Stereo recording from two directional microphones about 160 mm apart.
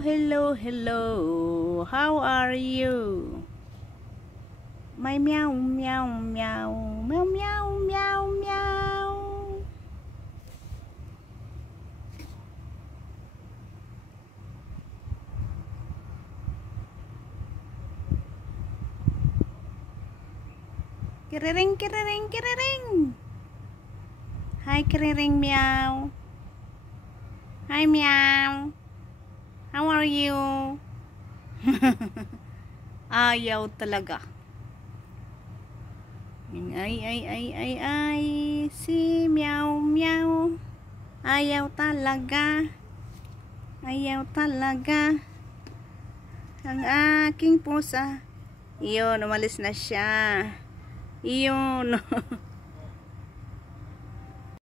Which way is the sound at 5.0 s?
10° left (ahead or behind).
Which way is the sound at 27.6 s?
5° left (ahead or behind).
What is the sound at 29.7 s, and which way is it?
A woman's voice, 5° left (ahead or behind).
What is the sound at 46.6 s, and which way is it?
Speech, centre (ahead or behind).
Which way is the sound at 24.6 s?
5° left (ahead or behind).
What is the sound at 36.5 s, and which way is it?
Speech, centre (ahead or behind).